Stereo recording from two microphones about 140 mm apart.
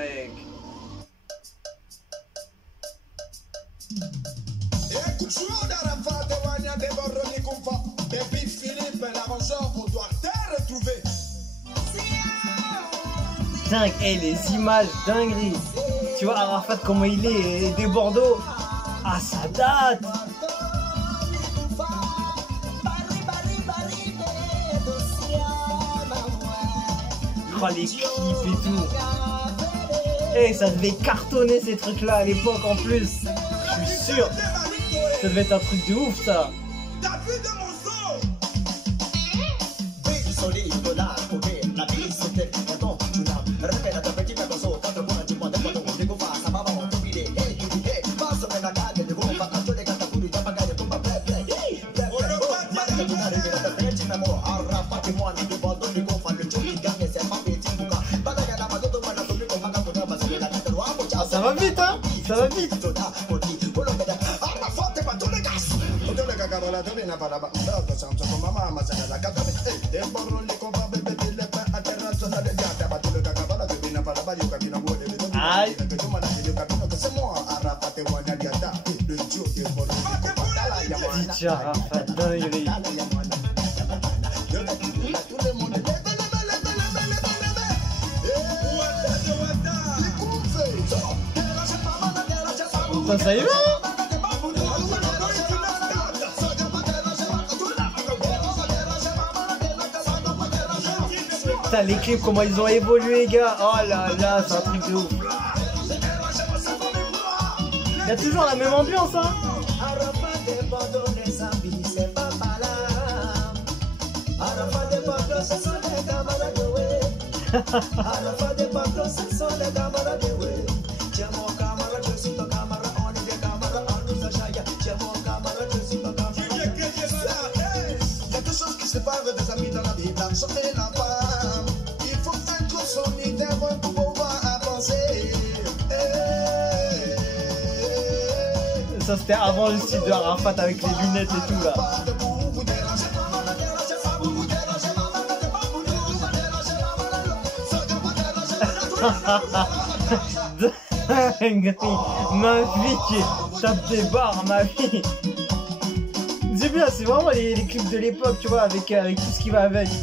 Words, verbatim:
Like... Depuis Philippe, l'arrangeur, on doit te retrouver. Putain, hey, les images dingueries. Tu vois Arafat comment il est, et des Bordeaux. Ah, ça date. Oh, les clips et tout. Eh, ça devait cartonner ces trucs là à l'époque en plus. Je suis sûr. Ça devait être un truc de ouf ça. Ça va vite, hein? Ça va vite. Aïe. Petit Arafat, dinguerie. Ça y va. Putain, les clips, comment ils ont évolué, gars. Oh là là, c'est un truc de ouf. Il y a toujours la même ambiance, hein. Des amis dans la vie, l'argent et la femme. Il faut être solidaire pour pouvoir avancer. Ça c'était avant le style de Arafat avec les lunettes et tout là. Dingue. Ma fille qui tape des barres, ma fille. C'est bien, c'est vraiment les, les clips de l'époque, tu vois, avec, avec tout ce qui va avec.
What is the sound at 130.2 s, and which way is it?
Music, 25° right (ahead or behind).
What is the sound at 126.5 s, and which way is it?
Music, 25° right (ahead or behind).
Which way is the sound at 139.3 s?
Centre (ahead or behind).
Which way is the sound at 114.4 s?
25° right (ahead or behind).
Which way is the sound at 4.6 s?
25° right (ahead or behind).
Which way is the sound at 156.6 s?
5° left (ahead or behind).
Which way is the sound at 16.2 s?
Centre (ahead or behind).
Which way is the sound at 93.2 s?
5° left (ahead or behind).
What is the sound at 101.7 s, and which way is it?
Speech, 5° left (ahead or behind).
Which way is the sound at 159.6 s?
10° left (ahead or behind).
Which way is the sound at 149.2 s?
Centre (ahead or behind).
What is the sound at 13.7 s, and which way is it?
Music, 5° left (ahead or behind).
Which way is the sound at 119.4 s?
25° right (ahead or behind).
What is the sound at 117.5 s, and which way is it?
Speech, centre (ahead or behind).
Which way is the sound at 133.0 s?
25° right (ahead or behind).